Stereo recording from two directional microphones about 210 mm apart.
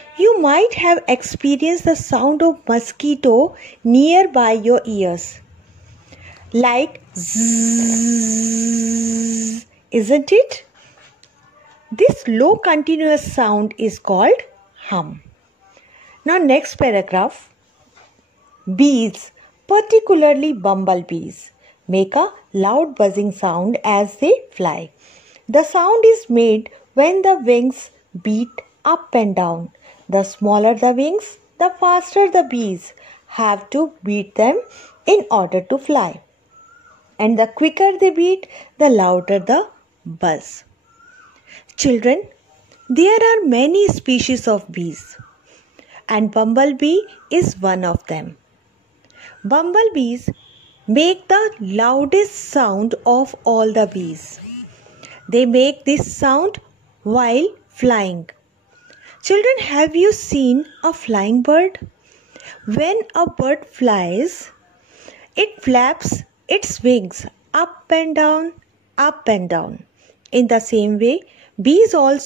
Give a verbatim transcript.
You might have experienced the sound of mosquito nearby your ears, like zzz, isn't it? This low continuous sound is called hum. Now next paragraph. Bees, particularly bumblebees, make a loud buzzing sound as they fly. The sound is made when the wings beat up and down. The smaller the wings, the faster the bees have to beat them in order to fly. And the quicker they beat, the louder the buzz. Children, there are many species of bees, and bumblebee is one of them. Bumblebees make the loudest sound of all the bees. They make this sound while flying. Children, have you seen a flying bird? When a bird flies, it flaps its wings up and down, up and down. In the same way, bees also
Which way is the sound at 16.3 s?
30° right (ahead or behind).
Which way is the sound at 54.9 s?
30° right (ahead or behind).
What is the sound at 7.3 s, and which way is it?
Music, 45° right (ahead or behind).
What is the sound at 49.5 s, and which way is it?
Speech, 35° right (ahead or behind).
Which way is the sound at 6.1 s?
30° right (ahead or behind).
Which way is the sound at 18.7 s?
20° right (ahead or behind).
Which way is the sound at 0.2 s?
35° right (ahead or behind).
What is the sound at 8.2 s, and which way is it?
Speech, 30° right (ahead or behind).